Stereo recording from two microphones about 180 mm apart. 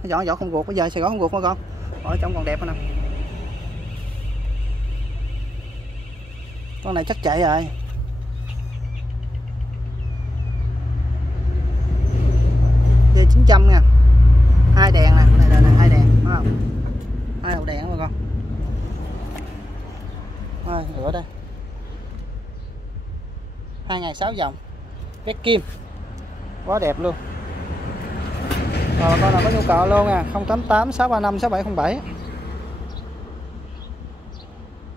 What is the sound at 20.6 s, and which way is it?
Speech, 30° right (ahead or behind).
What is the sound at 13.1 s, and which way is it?
Vehicle, 20° right (ahead or behind).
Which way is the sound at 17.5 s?
30° right (ahead or behind).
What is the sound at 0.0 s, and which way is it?
Speech, 20° right (ahead or behind).